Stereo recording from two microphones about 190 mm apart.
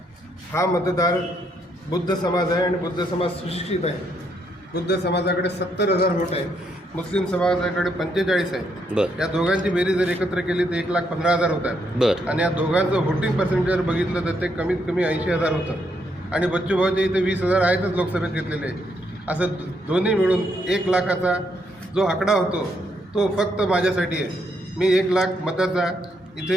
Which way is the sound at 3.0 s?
30° left (ahead or behind).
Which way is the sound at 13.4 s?
5° right (ahead or behind).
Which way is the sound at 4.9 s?
60° left (ahead or behind).